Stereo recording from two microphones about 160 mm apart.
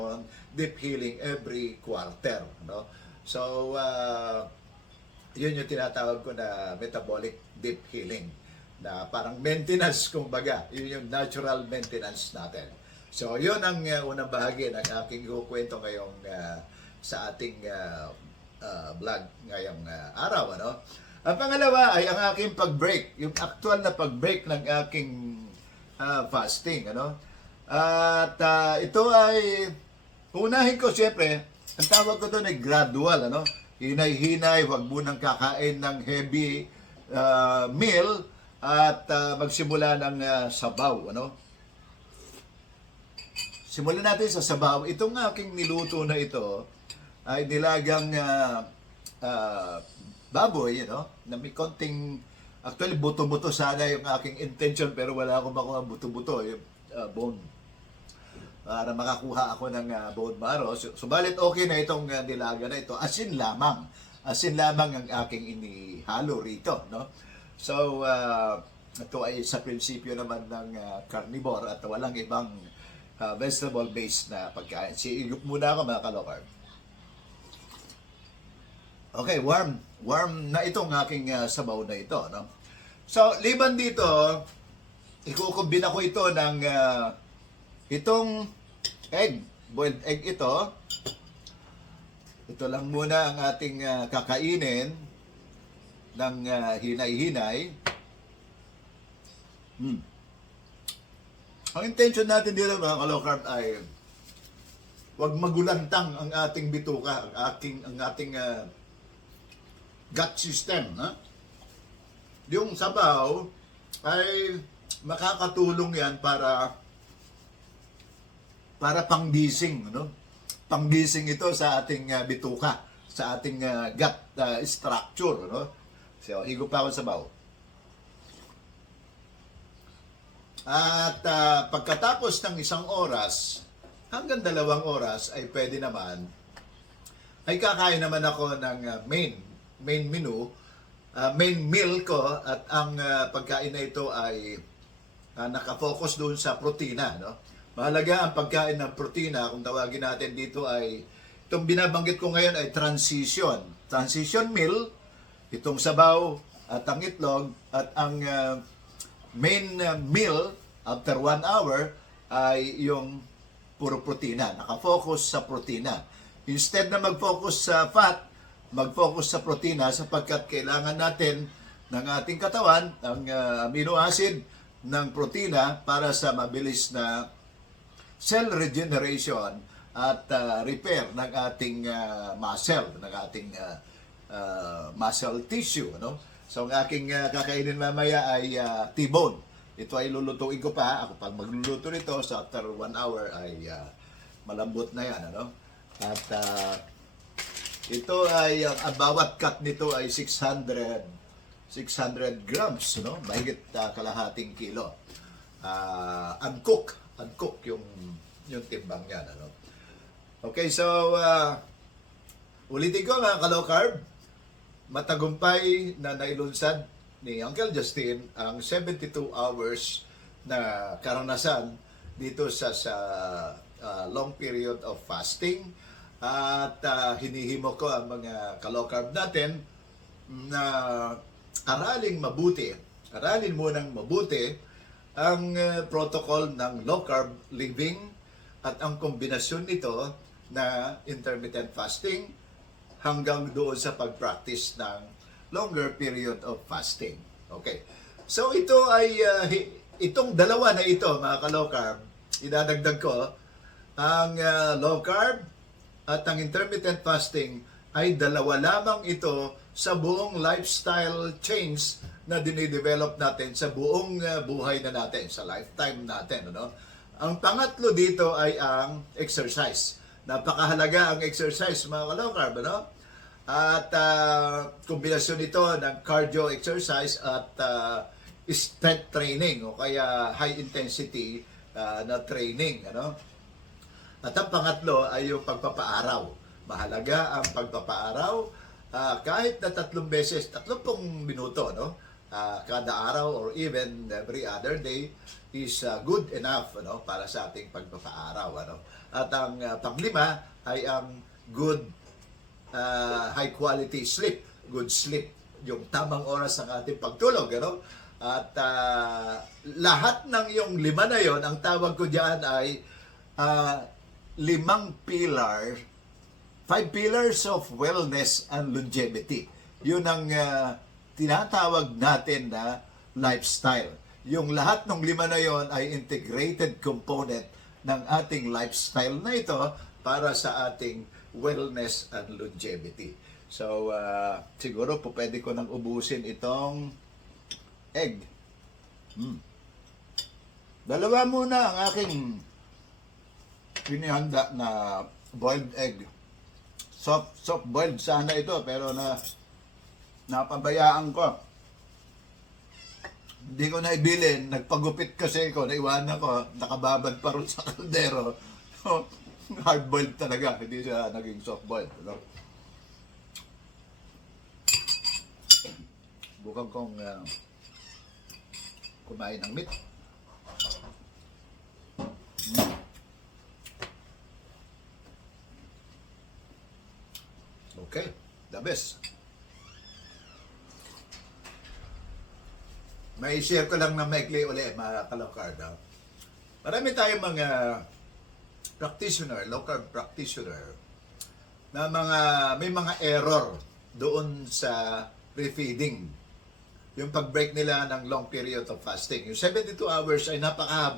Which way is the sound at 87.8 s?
15° left (ahead or behind).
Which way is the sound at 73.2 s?
20° left (ahead or behind).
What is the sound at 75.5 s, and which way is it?
Speech, 15° left (ahead or behind).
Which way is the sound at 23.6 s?
20° left (ahead or behind).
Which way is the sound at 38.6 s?
20° left (ahead or behind).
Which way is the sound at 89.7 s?
10° left (ahead or behind).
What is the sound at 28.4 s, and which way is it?
Speech, 20° left (ahead or behind).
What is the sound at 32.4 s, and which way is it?
Speech, 20° left (ahead or behind).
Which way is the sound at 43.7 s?
20° left (ahead or behind).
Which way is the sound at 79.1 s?
15° left (ahead or behind).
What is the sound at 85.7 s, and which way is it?
Speech, 15° left (ahead or behind).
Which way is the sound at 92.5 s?
15° left (ahead or behind).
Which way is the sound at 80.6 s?
20° left (ahead or behind).